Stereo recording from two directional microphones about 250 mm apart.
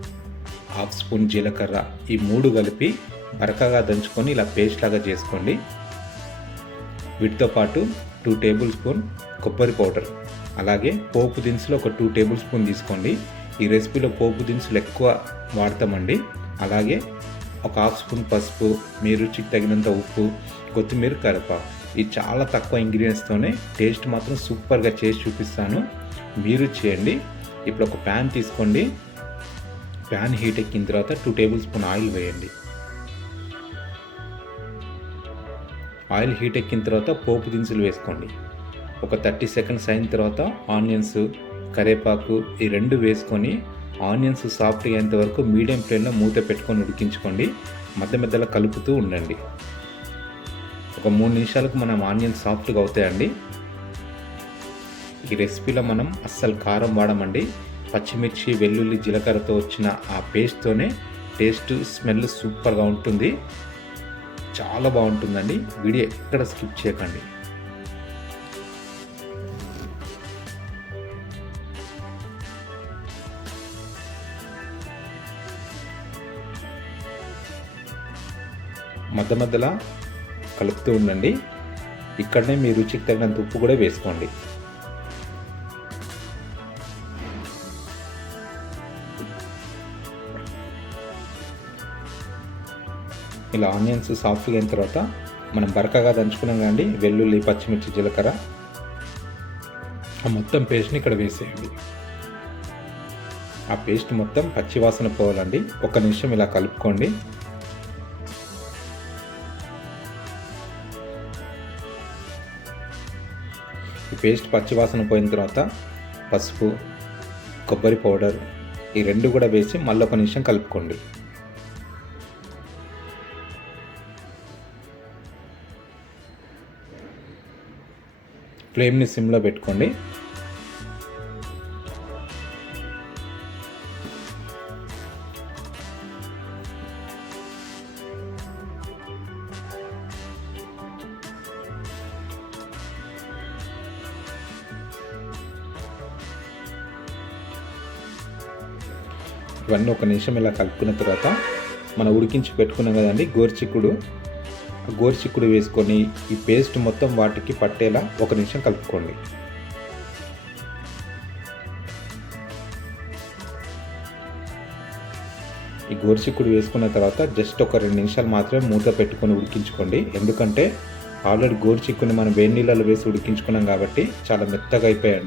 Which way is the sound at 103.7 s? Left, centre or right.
Left.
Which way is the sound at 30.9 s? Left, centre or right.
Left.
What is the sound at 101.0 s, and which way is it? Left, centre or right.
Speech, left.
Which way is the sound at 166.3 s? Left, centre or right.
Left.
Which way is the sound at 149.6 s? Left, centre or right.
Left.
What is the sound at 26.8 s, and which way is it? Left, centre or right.
Speech, left.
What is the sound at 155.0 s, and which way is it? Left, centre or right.
Speech, left.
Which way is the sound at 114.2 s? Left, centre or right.
Left.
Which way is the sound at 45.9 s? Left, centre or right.
Left.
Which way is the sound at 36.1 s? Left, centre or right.
Left.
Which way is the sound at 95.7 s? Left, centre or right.
Left.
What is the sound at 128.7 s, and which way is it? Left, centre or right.
Speech, left.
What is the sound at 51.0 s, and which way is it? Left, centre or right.
Speech, left.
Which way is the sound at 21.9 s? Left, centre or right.
Left.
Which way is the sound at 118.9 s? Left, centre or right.
Left.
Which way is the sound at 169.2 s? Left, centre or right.
Left.